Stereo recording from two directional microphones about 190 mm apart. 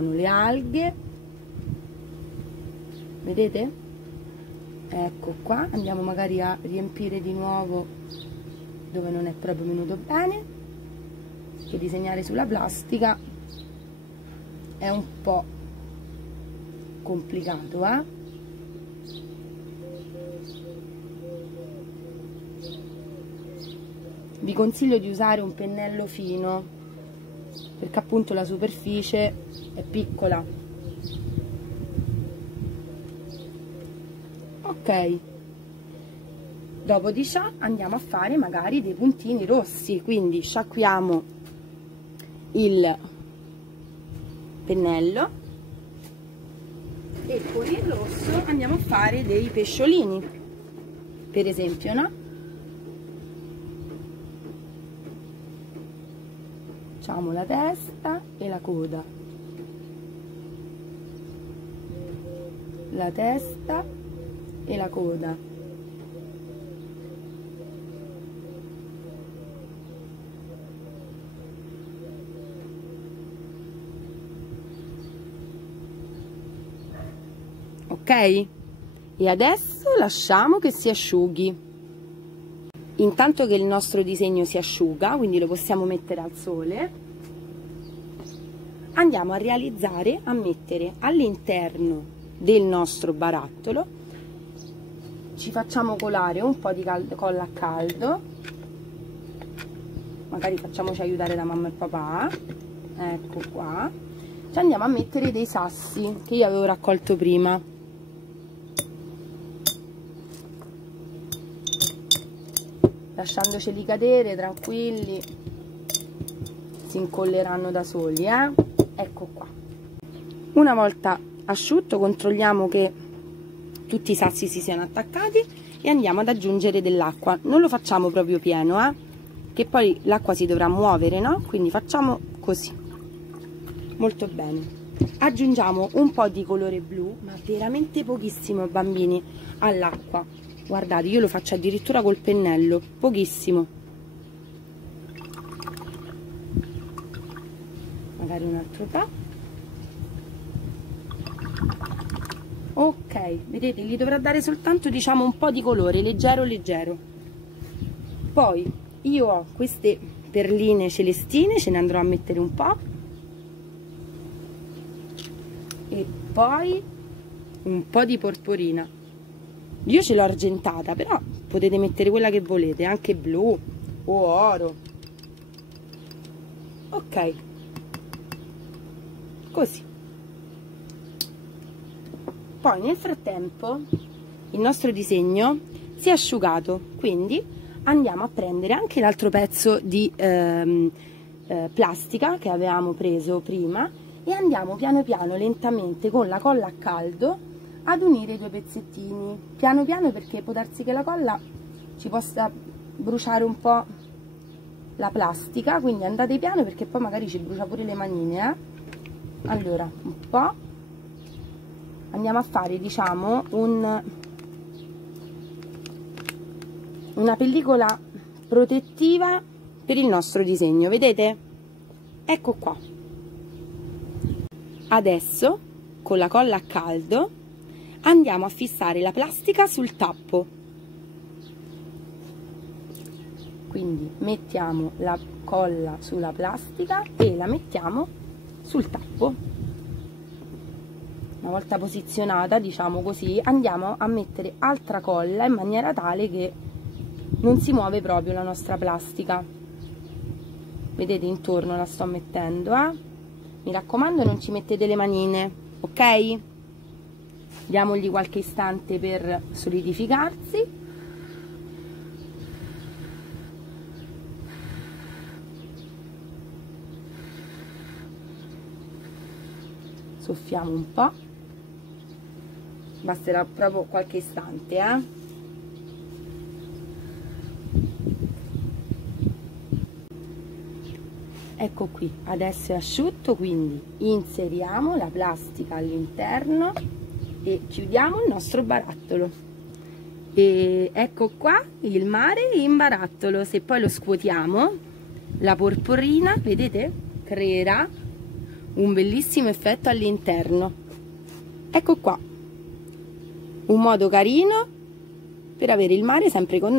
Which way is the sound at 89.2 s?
30° left (ahead or behind).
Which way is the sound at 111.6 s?
Centre (ahead or behind).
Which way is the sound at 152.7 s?
45° left (ahead or behind).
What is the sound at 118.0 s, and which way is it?
A woman's voice, 20° left (ahead or behind).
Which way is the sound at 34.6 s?
40° left (ahead or behind).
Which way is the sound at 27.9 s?
40° left (ahead or behind).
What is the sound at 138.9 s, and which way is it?
A woman's voice, 30° left (ahead or behind).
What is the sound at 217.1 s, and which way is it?
A woman's voice, 25° left (ahead or behind).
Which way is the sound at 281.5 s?
35° left (ahead or behind).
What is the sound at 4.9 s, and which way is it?
Speech, 45° left (ahead or behind).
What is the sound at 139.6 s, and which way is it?
A woman's voice, 50° left (ahead or behind).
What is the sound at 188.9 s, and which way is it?
A woman's voice, 45° left (ahead or behind).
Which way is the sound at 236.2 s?
20° left (ahead or behind).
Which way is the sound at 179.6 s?
35° left (ahead or behind).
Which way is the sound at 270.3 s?
30° left (ahead or behind).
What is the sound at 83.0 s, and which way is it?
Speech, 25° left (ahead or behind).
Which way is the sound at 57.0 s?
35° left (ahead or behind).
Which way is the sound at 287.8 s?
30° left (ahead or behind).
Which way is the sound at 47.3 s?
50° right (ahead or behind).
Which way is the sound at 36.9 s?
50° left (ahead or behind).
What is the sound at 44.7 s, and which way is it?
Speech, 20° right (ahead or behind).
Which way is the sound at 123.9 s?
30° left (ahead or behind).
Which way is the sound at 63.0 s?
35° left (ahead or behind).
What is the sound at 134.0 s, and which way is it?
A woman's voice, 40° left (ahead or behind).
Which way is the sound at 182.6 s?
35° left (ahead or behind).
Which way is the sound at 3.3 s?
40° left (ahead or behind).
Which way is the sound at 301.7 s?
25° left (ahead or behind).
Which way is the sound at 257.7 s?
30° left (ahead or behind).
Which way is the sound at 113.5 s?
20° left (ahead or behind).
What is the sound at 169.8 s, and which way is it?
Speech, 30° left (ahead or behind).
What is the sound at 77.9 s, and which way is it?
A woman's voice, 45° left (ahead or behind).